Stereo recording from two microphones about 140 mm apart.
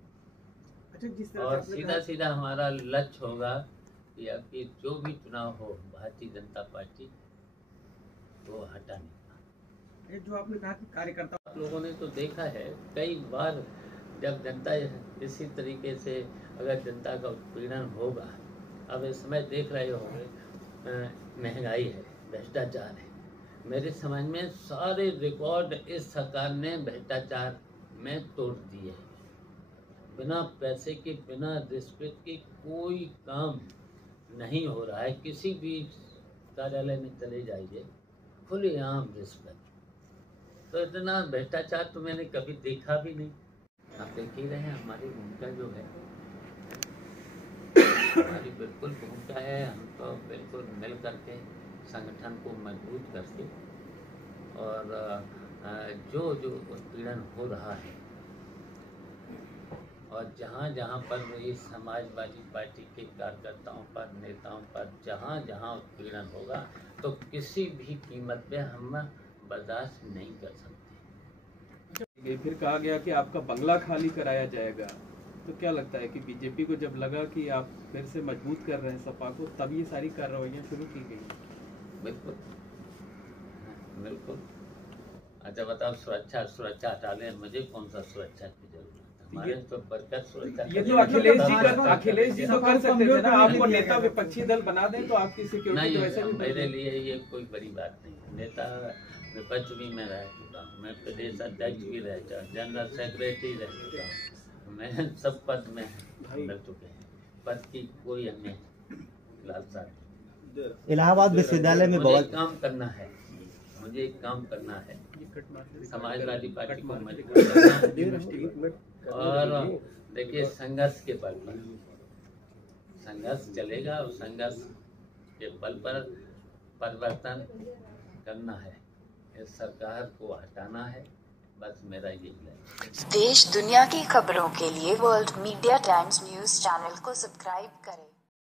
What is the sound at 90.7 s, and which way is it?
Speech, 70° left (ahead or behind).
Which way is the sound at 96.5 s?
5° left (ahead or behind).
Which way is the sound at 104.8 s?
5° left (ahead or behind).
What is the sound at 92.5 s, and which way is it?
A man's voice, 70° left (ahead or behind).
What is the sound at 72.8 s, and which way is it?
A man's voice, 65° left (ahead or behind).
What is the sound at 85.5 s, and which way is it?
Speech, 5° left (ahead or behind).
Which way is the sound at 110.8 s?
55° right (ahead or behind).